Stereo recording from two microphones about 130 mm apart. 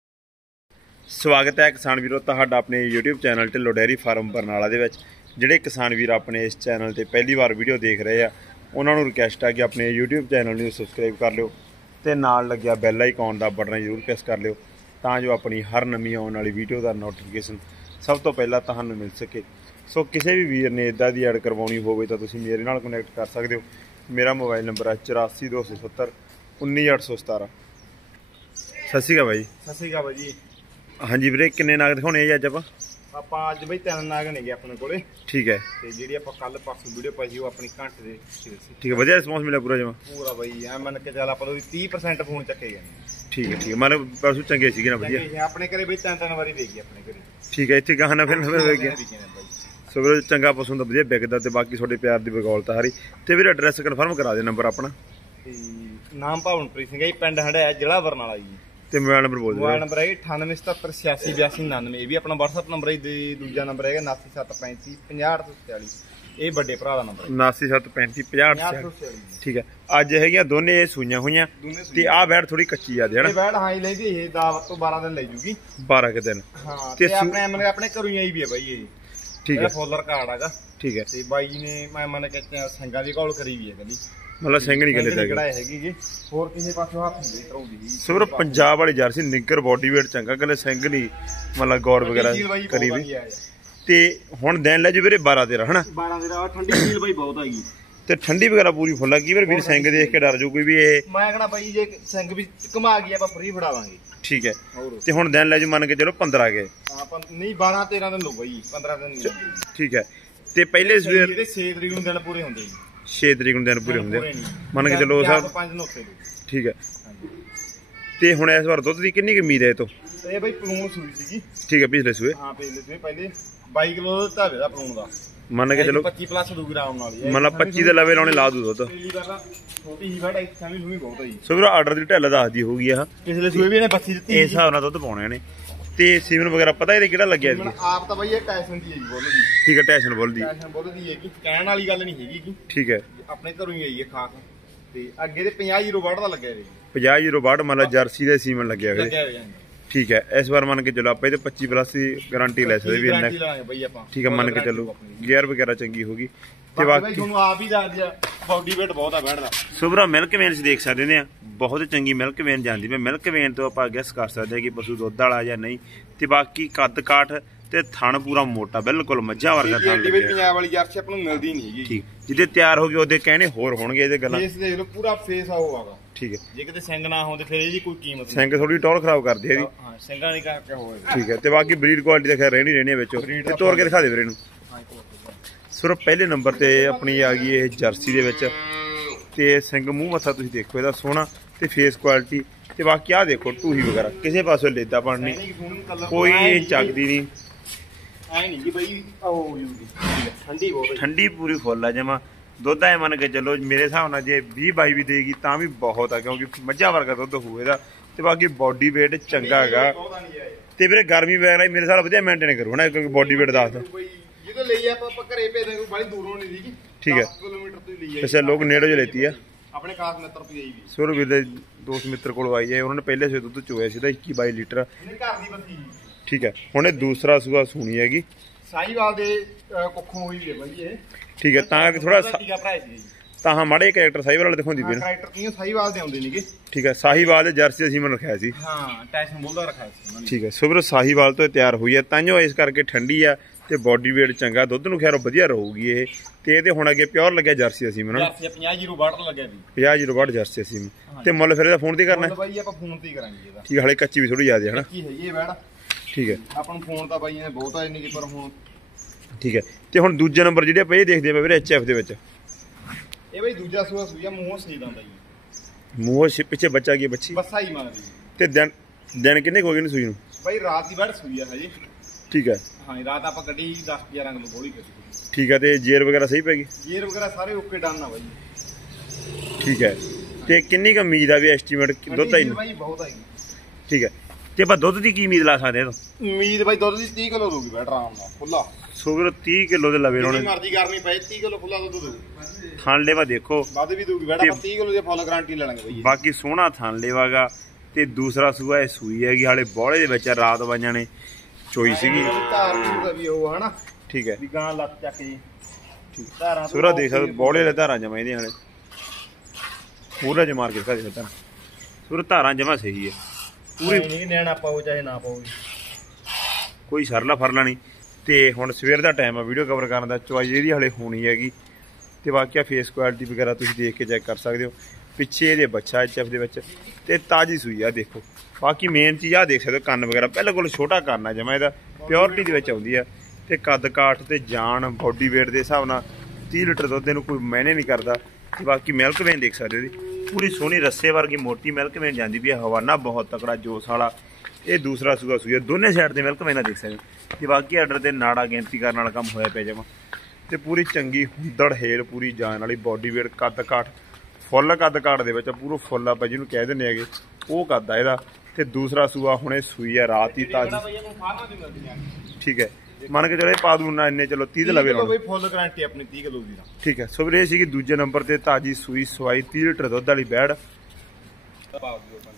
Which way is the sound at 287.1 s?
45° left (ahead or behind).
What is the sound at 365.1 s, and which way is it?
A man's voice, 55° left (ahead or behind).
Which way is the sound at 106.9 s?
35° left (ahead or behind).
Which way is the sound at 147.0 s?
15° left (ahead or behind).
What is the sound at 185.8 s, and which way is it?
Speech, 25° left (ahead or behind).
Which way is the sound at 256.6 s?
30° left (ahead or behind).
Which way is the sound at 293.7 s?
70° left (ahead or behind).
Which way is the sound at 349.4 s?
20° left (ahead or behind).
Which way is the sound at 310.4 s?
5° left (ahead or behind).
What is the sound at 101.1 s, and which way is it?
A man's voice, 55° left (ahead or behind).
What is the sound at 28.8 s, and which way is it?
Speech, 10° left (ahead or behind).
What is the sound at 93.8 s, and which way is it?
A man's voice, 10° left (ahead or behind).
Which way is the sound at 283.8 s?
20° left (ahead or behind).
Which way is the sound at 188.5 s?
45° right (ahead or behind).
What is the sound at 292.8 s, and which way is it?
Speech, 15° left (ahead or behind).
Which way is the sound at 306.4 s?
25° left (ahead or behind).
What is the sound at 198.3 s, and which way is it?
Speech, 35° left (ahead or behind).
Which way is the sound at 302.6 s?
60° left (ahead or behind).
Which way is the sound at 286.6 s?
30° left (ahead or behind).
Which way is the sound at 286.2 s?
50° left (ahead or behind).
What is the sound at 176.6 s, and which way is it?
A man's voice, 60° left (ahead or behind).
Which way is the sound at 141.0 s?
45° left (ahead or behind).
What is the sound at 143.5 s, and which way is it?
A man's voice, 30° left (ahead or behind).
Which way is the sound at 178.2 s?
15° left (ahead or behind).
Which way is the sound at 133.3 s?
55° right (ahead or behind).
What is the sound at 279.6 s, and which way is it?
Speech, 20° left (ahead or behind).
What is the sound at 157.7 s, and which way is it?
Speech, 55° left (ahead or behind).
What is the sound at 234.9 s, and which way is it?
Speech, 25° left (ahead or behind).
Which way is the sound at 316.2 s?
15° left (ahead or behind).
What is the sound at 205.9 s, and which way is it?
Speech, 35° left (ahead or behind).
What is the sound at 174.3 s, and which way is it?
A man's voice, 90° left.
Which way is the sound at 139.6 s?
20° left (ahead or behind).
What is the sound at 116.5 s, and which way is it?
Speech, 10° left (ahead or behind).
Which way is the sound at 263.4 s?
40° left (ahead or behind).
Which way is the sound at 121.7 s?
10° left (ahead or behind).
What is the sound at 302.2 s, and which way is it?
Speech, 65° left (ahead or behind).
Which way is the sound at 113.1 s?
10° left (ahead or behind).